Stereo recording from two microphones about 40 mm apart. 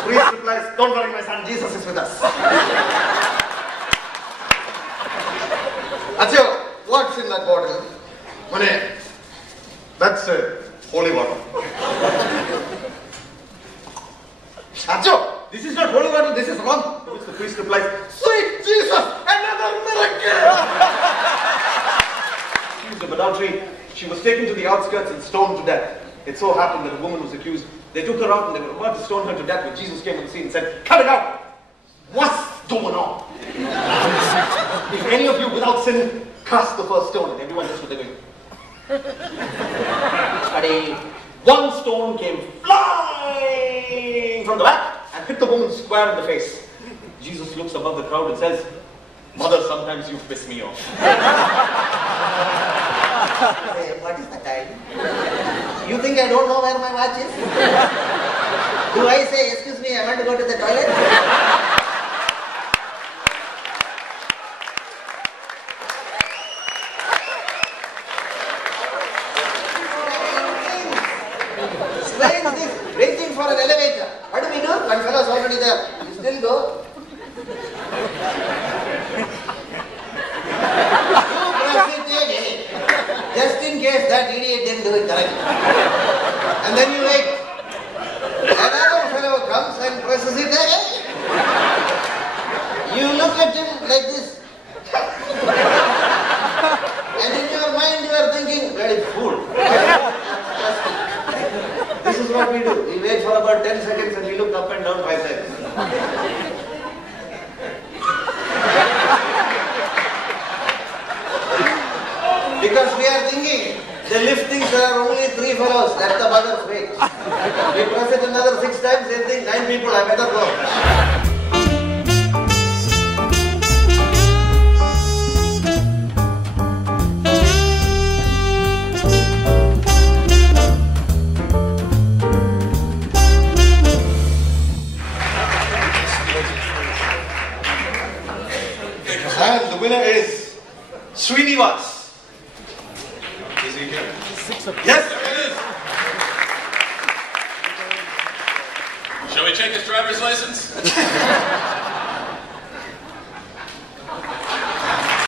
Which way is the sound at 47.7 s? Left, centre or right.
Left.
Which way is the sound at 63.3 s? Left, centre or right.
Right.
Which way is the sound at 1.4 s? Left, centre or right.
Left.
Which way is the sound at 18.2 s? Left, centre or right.
Left.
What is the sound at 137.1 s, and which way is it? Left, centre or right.
Applause, centre.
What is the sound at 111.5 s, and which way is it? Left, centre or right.
Chatter, centre.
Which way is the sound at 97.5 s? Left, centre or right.
Left.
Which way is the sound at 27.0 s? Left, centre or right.
Left.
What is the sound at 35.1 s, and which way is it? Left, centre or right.
A man's voice, left.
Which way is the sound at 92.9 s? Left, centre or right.
Left.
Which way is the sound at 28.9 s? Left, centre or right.
Left.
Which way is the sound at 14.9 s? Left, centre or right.
Left.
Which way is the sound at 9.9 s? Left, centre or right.
Left.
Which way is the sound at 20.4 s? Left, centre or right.
Left.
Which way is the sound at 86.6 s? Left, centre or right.
Left.